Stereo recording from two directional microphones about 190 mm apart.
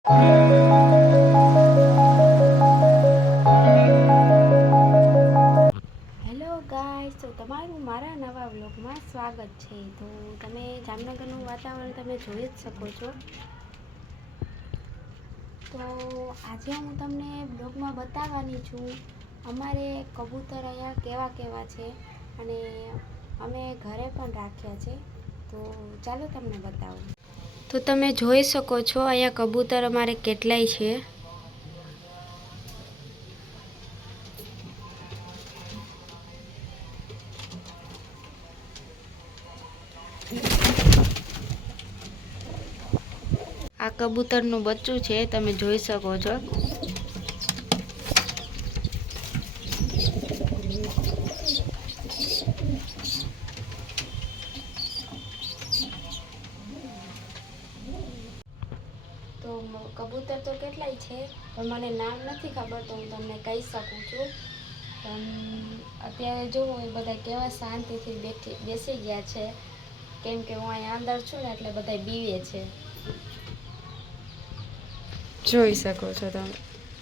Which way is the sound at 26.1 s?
25° right (ahead or behind).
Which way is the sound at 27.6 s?
5° left (ahead or behind).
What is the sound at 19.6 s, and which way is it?
Speech, 30° right (ahead or behind).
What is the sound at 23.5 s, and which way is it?
Speech, 25° right (ahead or behind).